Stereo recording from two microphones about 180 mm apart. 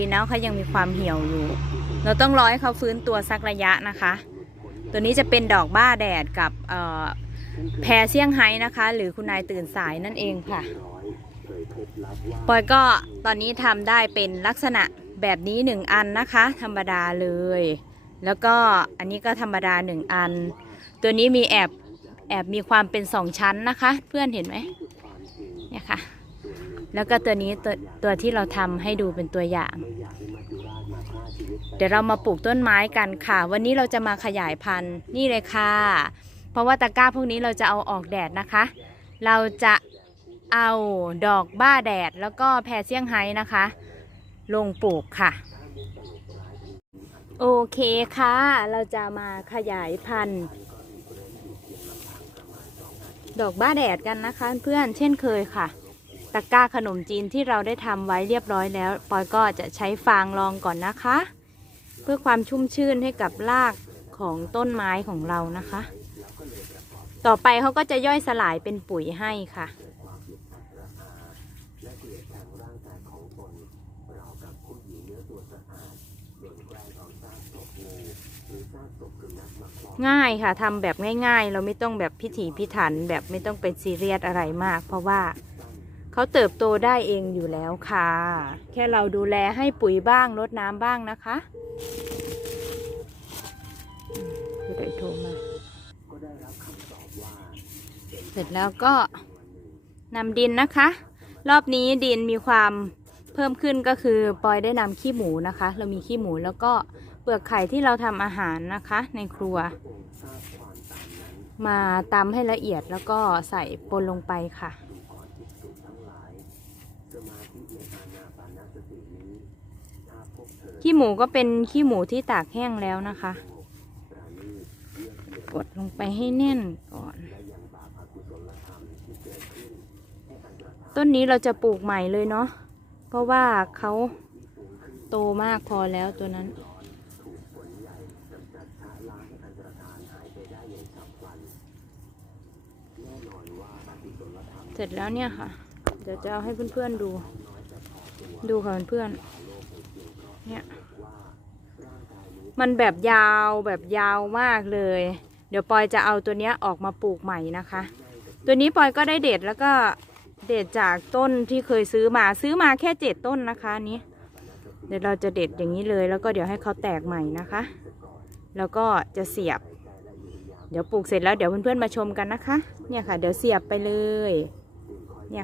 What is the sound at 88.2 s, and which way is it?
Speech, 25° right (ahead or behind).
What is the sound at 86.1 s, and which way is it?
Speech, centre (ahead or behind).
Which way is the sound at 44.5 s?
15° right (ahead or behind).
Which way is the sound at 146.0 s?
15° left (ahead or behind).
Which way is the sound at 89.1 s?
10° right (ahead or behind).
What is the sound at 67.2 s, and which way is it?
Speech, centre (ahead or behind).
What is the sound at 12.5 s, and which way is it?
Speech, 10° right (ahead or behind).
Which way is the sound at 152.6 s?
Centre (ahead or behind).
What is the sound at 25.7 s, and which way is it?
Speech, 5° right (ahead or behind).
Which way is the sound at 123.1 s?
10° right (ahead or behind).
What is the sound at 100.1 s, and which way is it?
A woman's voice, centre (ahead or behind).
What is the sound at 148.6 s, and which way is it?
Speech, 10° left (ahead or behind).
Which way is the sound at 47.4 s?
10° right (ahead or behind).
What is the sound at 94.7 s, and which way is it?
Music, 15° right (ahead or behind).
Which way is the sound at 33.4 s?
5° left (ahead or behind).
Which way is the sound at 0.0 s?
10° right (ahead or behind).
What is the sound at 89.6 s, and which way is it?
A woman's voice, 15° left (ahead or behind).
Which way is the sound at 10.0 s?
5° left (ahead or behind).